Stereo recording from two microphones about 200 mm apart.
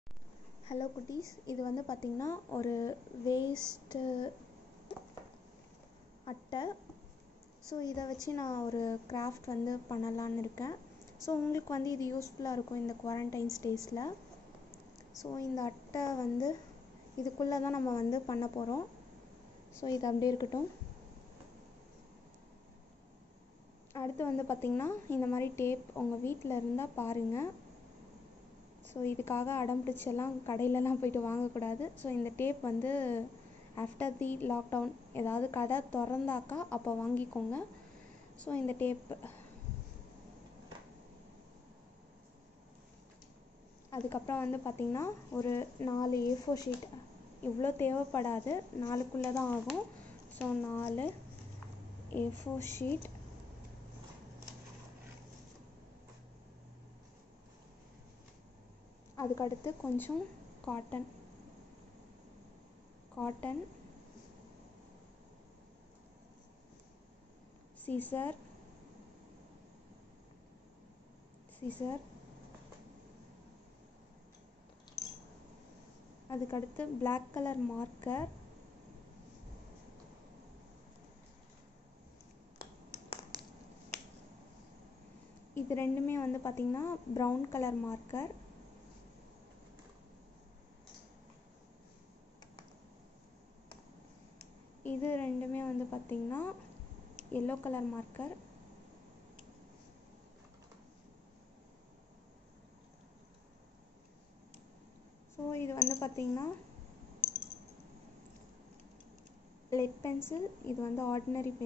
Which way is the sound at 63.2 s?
5° left (ahead or behind).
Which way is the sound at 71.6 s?
10° left (ahead or behind).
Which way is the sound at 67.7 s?
10° left (ahead or behind).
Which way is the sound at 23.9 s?
15° left (ahead or behind).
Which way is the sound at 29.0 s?
10° left (ahead or behind).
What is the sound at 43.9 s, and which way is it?
A woman's voice, 10° left (ahead or behind).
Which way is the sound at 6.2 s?
20° left (ahead or behind).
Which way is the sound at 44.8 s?
10° left (ahead or behind).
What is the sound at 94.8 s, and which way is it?
A woman's voice, 10° left (ahead or behind).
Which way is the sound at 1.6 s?
20° left (ahead or behind).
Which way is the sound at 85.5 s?
10° left (ahead or behind).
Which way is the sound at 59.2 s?
15° left (ahead or behind).